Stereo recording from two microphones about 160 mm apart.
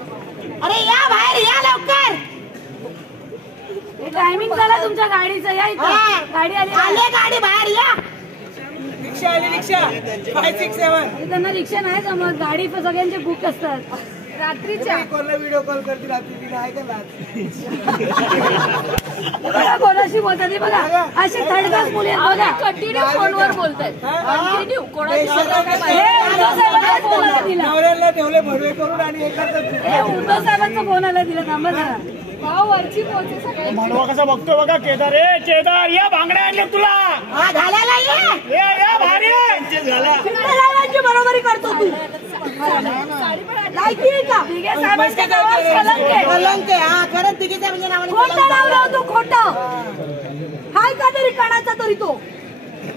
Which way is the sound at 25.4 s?
35° right (ahead or behind).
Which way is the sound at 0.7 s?
10° right (ahead or behind).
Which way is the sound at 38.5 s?
65° right (ahead or behind).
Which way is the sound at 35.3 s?
60° right (ahead or behind).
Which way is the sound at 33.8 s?
50° right (ahead or behind).